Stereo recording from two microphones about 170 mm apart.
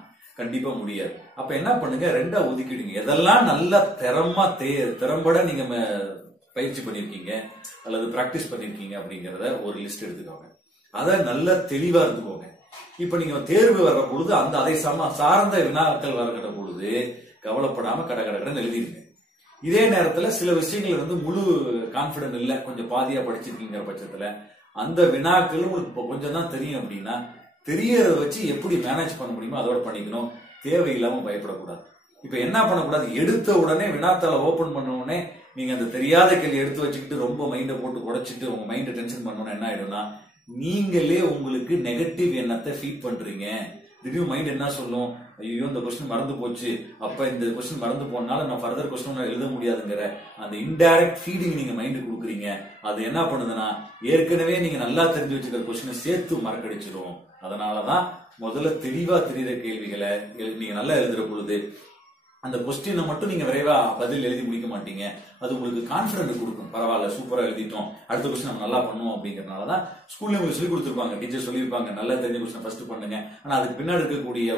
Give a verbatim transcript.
கண்டிப்பா முடியாது. அப்ப என்ன பண்ணுங்க, ரெண்டா ஒதுக்கிடுங்க. எதெல்லாம் நல்லா திறமா திறம்பட நீங்க பயிற்சி பண்ணிருக்கீங்க அல்லது பிராக்டிஸ் பண்ணிருக்கீங்க அப்படிங்கறத ஒரு லிஸ்ட் எடுத்துக்கோங்க. அதை நல்லா தெளிவா இருந்துக்கோங்க. இப்ப நீங்க தேர்வு வர்ற பொழுது அந்த அதை சம சார்ந்த வினாக்கள் வருகிற பொழுது கவலைப்படாம கட கடகடன்னு எழுதிருங்க. இதே நேரத்துல சில விஷயங்கள் வந்து முழு கான்பிடன்ட் இல்ல, கொஞ்சம் பாதியா படிச்சிருக்கீங்கிற பட்சத்துல அந்த வினாக்கள் உங்களுக்கு கொஞ்சம் தான் தெரியும் அப்படின்னா தெரியறத வச்சு எப்படி மேனேஜ் பண்ண முடியுமோ அதோட பண்ணிக்கணும். தேவையில்லாம பயப்படக்கூடாது. இப்ப என்ன பண்ணக்கூடாது, எடுத்த உடனே வினாத்தாளை ஓபன் பண்ண உடனே நீங்க அந்த தெரியாத கேள்வி எடுத்து வச்சுக்கிட்டு ரொம்ப மைண்டை போட்டு குடைச்சிட்டு உங்க மைண்டை டென்ஷன் பண்ணணும். என்ன ஆயிடும்னா நீங்களே உங்களுக்கு நெகட்டிவ் எண்ணத்தை ஃபீட் பண்றீங்க. திடீர்னு மைண்ட் என்ன சொல்லும், ஐயோ இந்த கொஸ்டின் மறந்து போச்சு, அப்ப இந்த கொஸ்டின் மறந்து போனால நான் ஃபர்தர் கொஸ்டின் எழுத முடியாதுங்கிற அந்த இன்டைரக்ட் ஃபீடிங் நீங்க மைண்ட் கொடுக்குறீங்க. அது என்ன பண்ணுதுன்னா ஏற்கனவே நீங்க நல்லா தெரிஞ்சு வச்சுக்கிற கொஸ்டினை சேர்த்து மறக்கடிச்சிடும். அதனாலதான் முதல்ல தெளிவா தெரியுற கேள்விகளை நீங்க நல்லா எழுதுற பொழுது அந்த கொஸ்டினை மட்டும் நீங்க விரைவா பதில் எழுதி முடிக்க மாட்டீங்க. அது உங்களுக்கு கான்பிடன்ட் கொடுக்கும். பரவாயில்ல, சூப்பரா எழுதிட்டோம், அடுத்த கொஸ்டின் நம்ம நல்லா பண்ணுவோம் அப்படிங்கறதுனாலதான் ஸ்கூல்ல உங்களுக்கு சொல்லி கொடுத்துருப்பாங்க, டீச்சர் சொல்லியிருப்பாங்க நல்லா தெரிஞ்ச கொஸ்டின் ஃபர்ஸ்ட் பண்ணுங்க. ஆனா அதுக்கு பின்னாடி இருக்கக்கூடிய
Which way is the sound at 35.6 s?
Centre (ahead or behind).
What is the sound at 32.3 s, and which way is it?
A man's voice, centre (ahead or behind).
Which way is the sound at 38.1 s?
Centre (ahead or behind).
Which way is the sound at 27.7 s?
Centre (ahead or behind).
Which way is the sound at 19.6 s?
Centre (ahead or behind).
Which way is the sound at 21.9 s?
Centre (ahead or behind).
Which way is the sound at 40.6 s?
Centre (ahead or behind).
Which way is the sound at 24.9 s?
Centre (ahead or behind).